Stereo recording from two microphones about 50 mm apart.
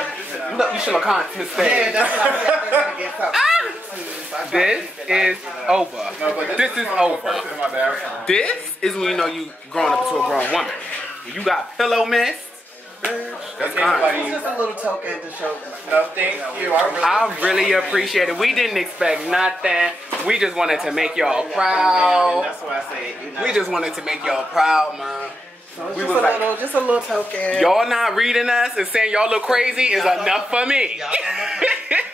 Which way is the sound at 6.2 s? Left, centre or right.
Right.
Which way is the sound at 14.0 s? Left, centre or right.
Right.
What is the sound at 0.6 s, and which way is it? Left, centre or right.
Speech, centre.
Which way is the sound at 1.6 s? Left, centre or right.
Centre.